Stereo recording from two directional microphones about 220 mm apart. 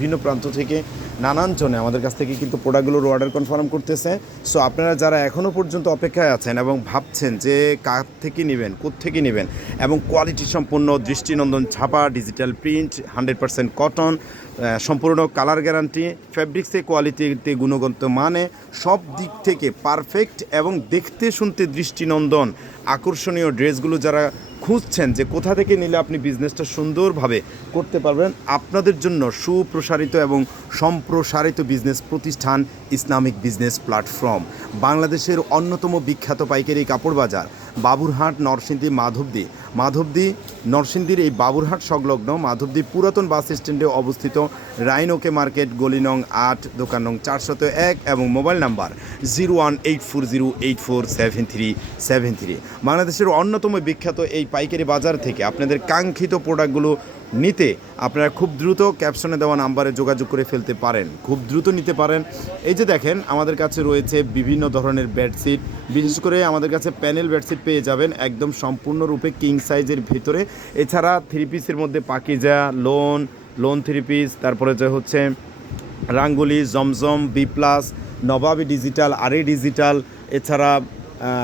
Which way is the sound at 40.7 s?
20° right (ahead or behind).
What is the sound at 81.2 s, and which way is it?
Speech, 15° left (ahead or behind).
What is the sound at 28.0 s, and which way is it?
A man's voice, 15° right (ahead or behind).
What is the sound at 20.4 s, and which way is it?
A man's voice, 15° right (ahead or behind).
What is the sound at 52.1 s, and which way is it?
A man's voice, 15° right (ahead or behind).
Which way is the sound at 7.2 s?
15° right (ahead or behind).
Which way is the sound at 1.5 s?
10° left (ahead or behind).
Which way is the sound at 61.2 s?
25° right (ahead or behind).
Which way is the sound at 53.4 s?
Centre (ahead or behind).